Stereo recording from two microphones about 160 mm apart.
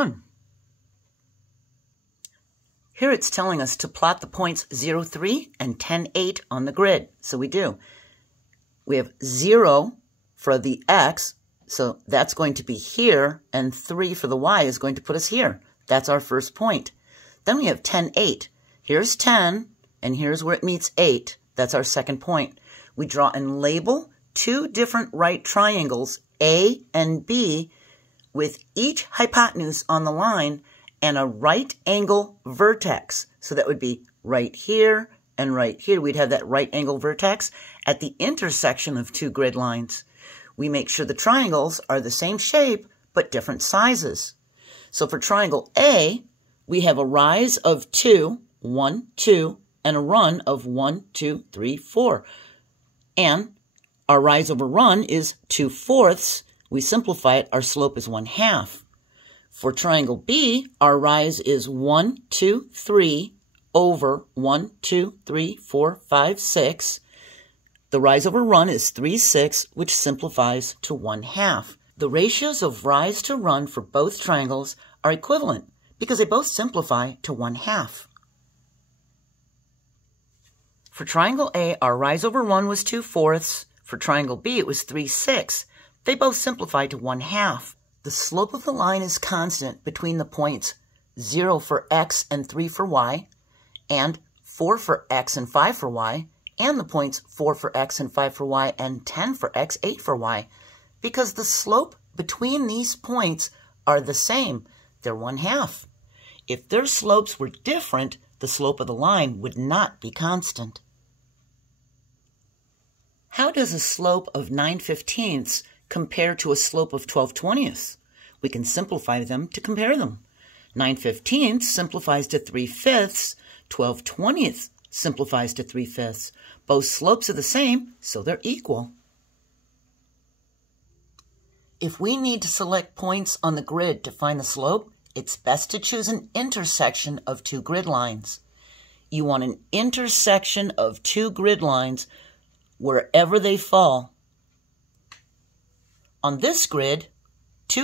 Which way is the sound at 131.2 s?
25° right (ahead or behind).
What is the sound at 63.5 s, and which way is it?
Speech, 35° right (ahead or behind).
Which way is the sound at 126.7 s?
60° right (ahead or behind).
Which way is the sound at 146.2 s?
35° right (ahead or behind).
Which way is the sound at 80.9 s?
10° right (ahead or behind).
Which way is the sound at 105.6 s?
30° right (ahead or behind).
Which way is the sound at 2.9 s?
15° right (ahead or behind).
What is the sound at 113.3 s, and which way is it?
Speech, 60° right (ahead or behind).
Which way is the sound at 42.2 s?
20° right (ahead or behind).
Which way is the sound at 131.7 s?
25° right (ahead or behind).